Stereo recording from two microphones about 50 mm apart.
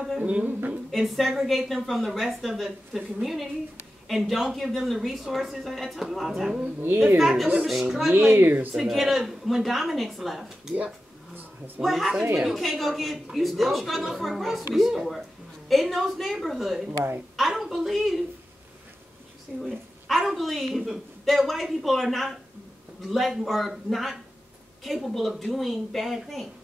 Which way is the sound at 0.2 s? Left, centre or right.
Right.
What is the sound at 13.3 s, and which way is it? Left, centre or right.
A woman's voice, centre.